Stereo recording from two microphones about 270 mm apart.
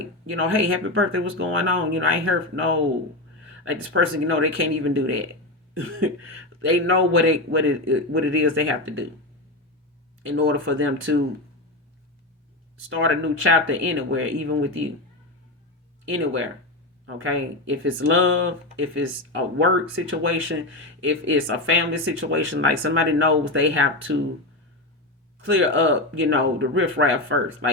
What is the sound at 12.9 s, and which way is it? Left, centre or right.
Speech, right.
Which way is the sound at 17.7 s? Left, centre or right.
Right.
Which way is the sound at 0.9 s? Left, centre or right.
Right.